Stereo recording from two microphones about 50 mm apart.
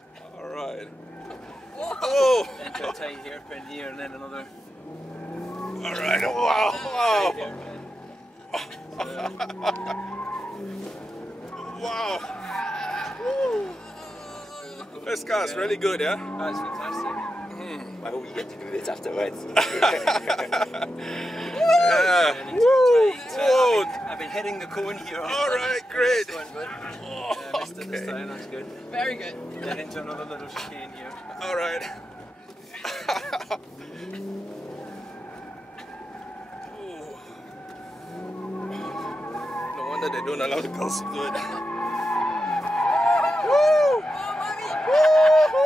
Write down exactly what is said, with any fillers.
All right. Whoa! Oh! That's a tiny hairpin here and then another. All right. Wow! Wow! Wow! Woo. This car's really good, yeah? That's fantastic. Mm. I hope you get to do this afterwards. Yeah. Woo. Whoa. I've been hitting the cone here. All right, great. One, but, oh, uh, missed okay. it this time. That's good. Very good. Then into another little chicane here. All right. No wonder they don't allow the girls to do it. Woo!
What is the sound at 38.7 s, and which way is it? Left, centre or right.
Music, centre.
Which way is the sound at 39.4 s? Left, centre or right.
Centre.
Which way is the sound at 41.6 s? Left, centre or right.
Left.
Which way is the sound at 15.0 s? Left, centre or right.
Centre.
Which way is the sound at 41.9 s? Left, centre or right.
Centre.